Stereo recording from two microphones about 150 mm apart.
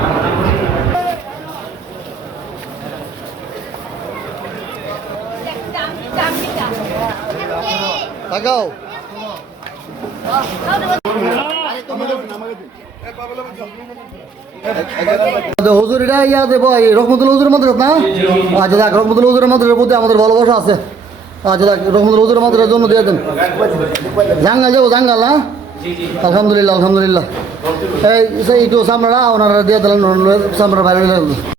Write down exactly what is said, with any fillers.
Tagaw. হুজুর এটা ইয়া দেবো রহমতুল্লাহ হুজুরের মাদ্রাসা না? আচ্ছা দেখ রহমতুল্লাহ হুজুরের মাদ্রাসার প্রতি আমাদের ভালোবাসা আছে। আচ্ছা দেখ রহমতুল্লাহ হুজুরের মাদ্রাসার জন্য দিয়ে দেন। জাঙ্গা যাবো জাঙ্গাল না? আলহামদুলিল্লাহ আলহামদুলিল্লাহ। এই একটু সামরা ওনারা দিয়ে দিলেন সামরা বাইরে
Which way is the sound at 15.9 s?
15° right (ahead or behind).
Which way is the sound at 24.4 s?
25° right (ahead or behind).